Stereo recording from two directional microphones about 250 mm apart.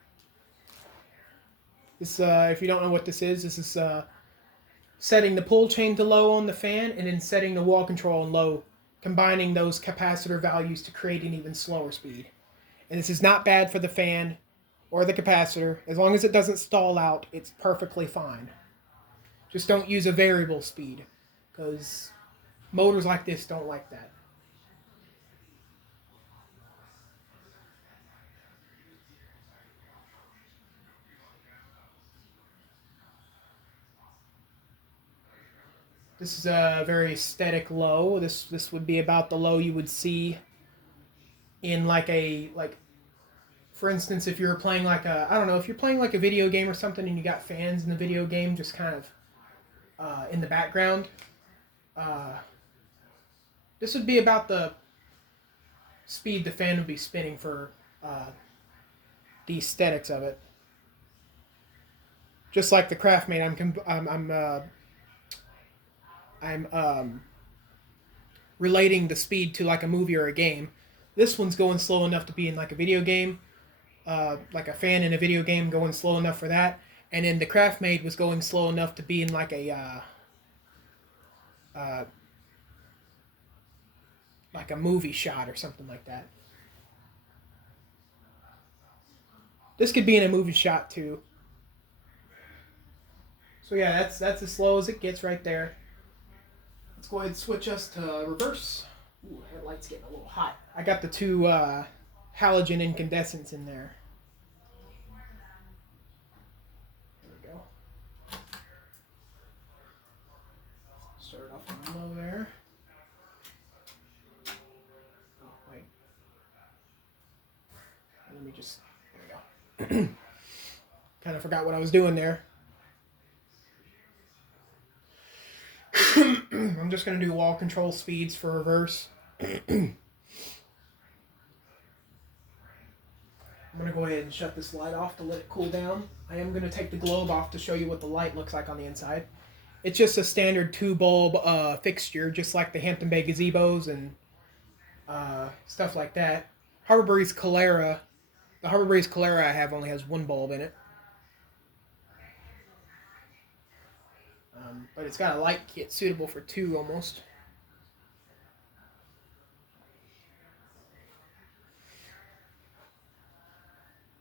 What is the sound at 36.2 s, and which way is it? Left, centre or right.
Speech, right.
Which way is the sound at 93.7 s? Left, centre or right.
Right.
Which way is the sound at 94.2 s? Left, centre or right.
Right.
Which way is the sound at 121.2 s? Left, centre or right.
Right.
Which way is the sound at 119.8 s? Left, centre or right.
Right.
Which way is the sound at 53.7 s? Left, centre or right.
Right.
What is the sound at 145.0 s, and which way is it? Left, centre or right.
Speech, right.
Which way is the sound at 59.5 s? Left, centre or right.
Right.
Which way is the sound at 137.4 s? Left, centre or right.
Right.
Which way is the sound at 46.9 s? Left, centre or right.
Right.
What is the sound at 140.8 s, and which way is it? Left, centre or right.
Speech, right.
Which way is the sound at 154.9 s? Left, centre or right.
Right.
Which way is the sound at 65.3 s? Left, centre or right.
Right.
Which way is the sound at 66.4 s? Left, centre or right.
Right.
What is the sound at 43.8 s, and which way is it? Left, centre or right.
Speech, right.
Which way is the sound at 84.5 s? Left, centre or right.
Right.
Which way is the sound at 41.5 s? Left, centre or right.
Right.